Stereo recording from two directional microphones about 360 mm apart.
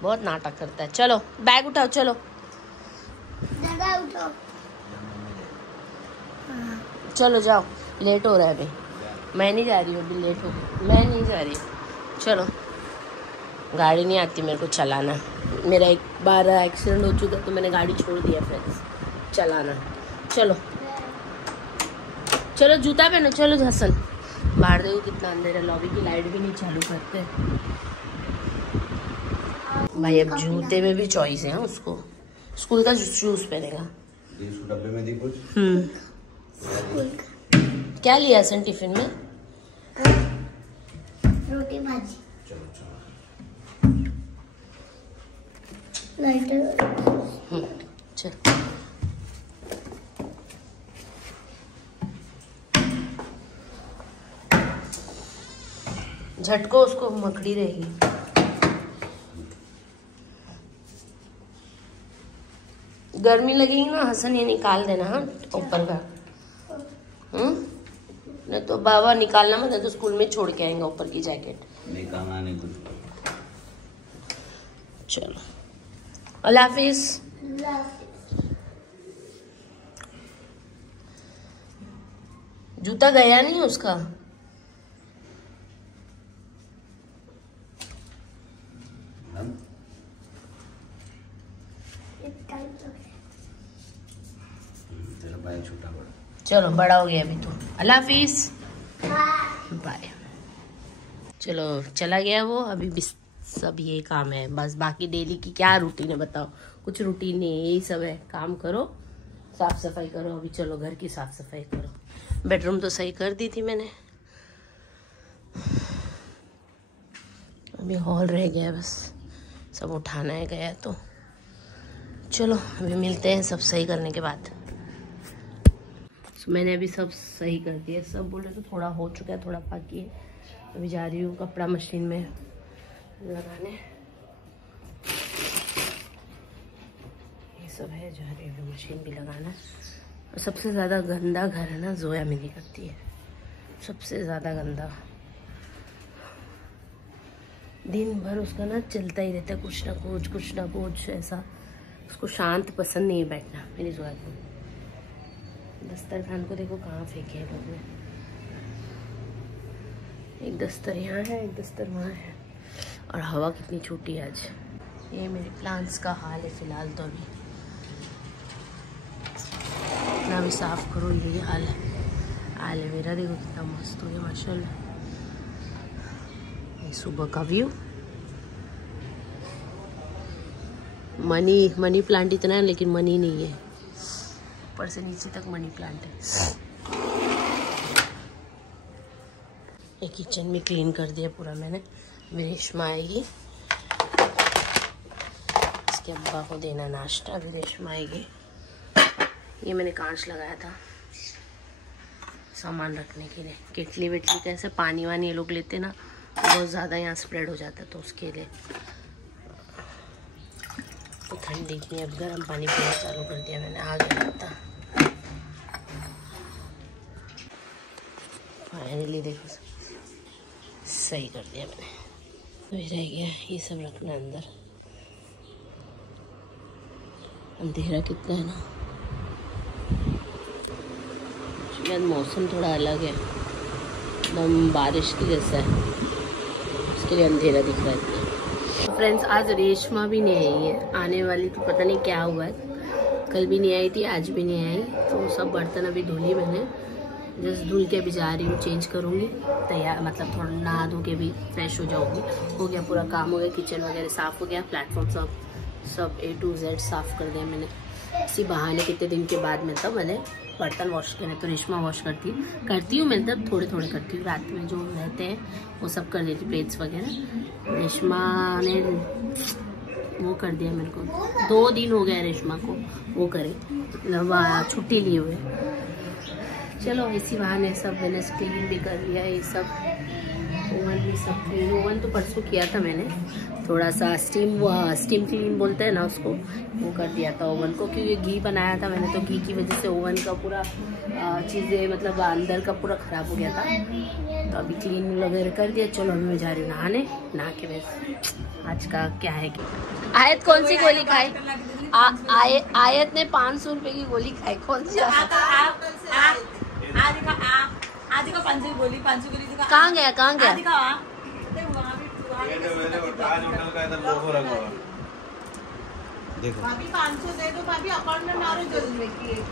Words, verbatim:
बहुत नाटक करता है। चलो बैग उठाओ, चलो दादा उठाओ, चलो जाओ, लेट हो रहा है अभी। मैं नहीं जा रही हूँ, अभी लेट हो गई, मैं नहीं जा रही। चलो, गाड़ी नहीं आती मेरे को चलाना। मेरा एक बार एक्सीडेंट हो चुका तो मैंने गाड़ी छोड़ दिया फ्रेंड्स चलाना। चलो चलो जूता पहनो, चलो हसन। बाहर देखो कितना अंधेरा, लॉबी की लाइट भी नहीं चालू करते भाई। अब जूते में भी चॉइस है उसको, स्कूल का शूज पहनेगा। डब्बे में दी कुछ? हम्म क्या लिया हसन टिफिन में? रोटी भाजी। हम्म चल झटको उसको, मकड़ी रहेगी। गर्मी लगेगी ना हसन, ये निकाल देना हाँ ऊपर का। हम्म नहीं तो बाबा निकालना मत, तो स्कूल में छोड़ के आएंगे ऊपर की जैकेट। निकालना नहीं कुछ। चलो अल्लाह हाफिज। जूता गया नहीं उसका। चलो बड़ा हो गया अभी तो। अल्लाह हाफिज, बाय। चलो चला गया वो। अभी सब ये काम है बस, बाकी डेली की क्या रूटीन है बताओ? कुछ रूटीन नहीं, यही सब है। काम करो, साफ सफाई करो। अभी चलो घर की साफ सफाई करो। बेडरूम तो सही कर दी थी मैंने, अभी हॉल रह गया बस, सब उठाना है गया तो। चलो अभी मिलते हैं सब सही करने के बाद। तो मैंने अभी सब सही कर दिया, सब बोले तो थोड़ा हो चुका है, थोड़ा बाकी है। अभी जा रही हूँ कपड़ा मशीन में लगाने, ये सब है, जा रही हूँ मशीन भी लगाना। और सबसे ज़्यादा गंदा घर है ना जोया मेरी करती है, सबसे ज़्यादा गंदा। दिन भर उसका ना चलता ही रहता है कुछ ना कुछ कुछ ना कुछ ऐसा। उसको शांत पसंद नहीं है बैठना मेरी जोया को। दस्तरखान को देखो कहाँ फेंके हैं लोग ने, एक दस्तर यहाँ है एक दस्तर वहाँ है। और हवा कितनी छोटी है आज। ये मेरे प्लांट्स का हाल है फ़िलहाल तो अभी, इतना भी साफ़ करो यही हाल है। एलोवेरा देखो कितना मस्त हो गया माशाल्लाह। ये सुबह का व्यू। मनी मनी प्लांट इतना है लेकिन मनी नहीं है, ऊपर से नीचे तक मनी प्लांट है। ये किचन में क्लीन कर दिया पूरा मैंने। मेरी रेशमा आएगी, इसके अब्बा को देना नाश्ता, अभी रेशमा आएगी। ये मैंने कांच लगाया था सामान रखने के लिए। केटली वेटली कैसे पानी वानी ये लोग लेते ना बहुत ज़्यादा यहाँ स्प्रेड हो जाता है, तो उसके लिए तो ठंडी की अब गर्म पानी पीना चालू कर दिया मैंने। आ गया लगता फाइनली, देखो सही कर दिया मैंने। तो रह गया ये सब रखना अंदर। अंधेरा कितना है ना, शायद मौसम थोड़ा अलग है, एकदम बारिश की जैसा है, उसके लिए अंधेरा दिख रहा है। फ्रेंड्स आज रेशमा भी नहीं आई है, आने वाली तो पता नहीं क्या हुआ है। कल भी नहीं आई थी, आज भी नहीं आई। तो सब बर्तन अभी धुली मैंने, जस्ट धुल के भी जा रही हूँ, चेंज करूँगी तैयार, मतलब थोड़ा नहा धो के भी फ्रेश हो जाऊँगी। हो गया पूरा काम, हो गया किचन वगैरह साफ़ हो गया, प्लेटफॉर्म सब सब ए टू जेड साफ़ कर दिया मैंने। इसी बहाने कितने दिन के बाद मैं तब मैंने बर्तन वॉश करे, तो रेशमा वॉश करती करती हूँ मैं तब थोड़े थोड़े करती हूँ, रात में जो रहते हैं वो सब कर देती, प्लेट्स वगैरह। रेशमा ने वो कर दिया मेरे को, दो दिन हो गया रेशमा को वो करे, मतलब छुट्टी लिए हुए। चलो इसी बहाने सब मैंने क्लीन भी कर लिया, ये सब ओवन भी सब क्लीन। ओवन तो परसों किया था मैंने, थोड़ा सा स्टीम स्टीम क्लीन बोलते हैं ना उसको, वो कर दिया था ओवन को, क्योंकि घी बनाया था मैंने, तो घी की वजह से ओवन का पूरा चीज़ें मतलब अंदर का पूरा ख़राब हो गया था। तो अभी क्लीन वगैरह कर दिया। चलो अभी मैं जा रही हूँ नहाने, नहा के बस आज का क्या है कि आयत कौन सी गोली खाई, आय, आयत ने पाँच सौ रुपये की गोली खाई, कौन सी कहाँ गया कहाँ गया देखो भाभी पाँच सौ दे दो भाभी, अकाउंट में मारो जल्दी।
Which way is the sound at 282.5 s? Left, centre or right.
Centre.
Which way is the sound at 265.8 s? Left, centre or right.
Centre.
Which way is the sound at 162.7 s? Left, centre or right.
Centre.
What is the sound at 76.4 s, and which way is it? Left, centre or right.
A woman's voice, centre.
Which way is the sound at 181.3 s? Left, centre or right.
Centre.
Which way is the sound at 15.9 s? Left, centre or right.
Centre.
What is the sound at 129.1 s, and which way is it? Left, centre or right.
A woman's voice, centre.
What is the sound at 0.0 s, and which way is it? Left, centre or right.
A woman's voice, centre.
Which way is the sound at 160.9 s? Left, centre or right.
Centre.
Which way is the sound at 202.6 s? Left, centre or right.
Centre.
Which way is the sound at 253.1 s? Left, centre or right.
Centre.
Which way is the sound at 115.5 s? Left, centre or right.
Centre.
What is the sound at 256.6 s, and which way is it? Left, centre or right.
Speech, centre.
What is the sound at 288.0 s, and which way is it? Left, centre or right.
A woman's voice, centre.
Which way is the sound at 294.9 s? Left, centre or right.
Centre.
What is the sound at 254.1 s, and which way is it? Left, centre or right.
Speech, centre.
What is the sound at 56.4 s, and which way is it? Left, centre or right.
Speech, centre.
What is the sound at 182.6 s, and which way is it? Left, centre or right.
A woman's voice, centre.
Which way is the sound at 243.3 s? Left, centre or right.
Centre.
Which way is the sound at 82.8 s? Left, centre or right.
Centre.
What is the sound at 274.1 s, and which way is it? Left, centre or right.
A woman's voice, centre.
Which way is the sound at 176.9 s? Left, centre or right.
Centre.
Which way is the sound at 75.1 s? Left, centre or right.
Centre.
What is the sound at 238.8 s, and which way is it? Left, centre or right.
A woman's voice, centre.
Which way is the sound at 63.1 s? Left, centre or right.
Centre.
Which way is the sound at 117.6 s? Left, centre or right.
Centre.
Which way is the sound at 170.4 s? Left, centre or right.
Centre.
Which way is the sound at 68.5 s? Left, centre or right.
Centre.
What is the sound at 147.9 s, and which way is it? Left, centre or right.
A woman's voice, centre.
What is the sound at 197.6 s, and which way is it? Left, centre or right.
Speech, centre.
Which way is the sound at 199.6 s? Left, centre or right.
Centre.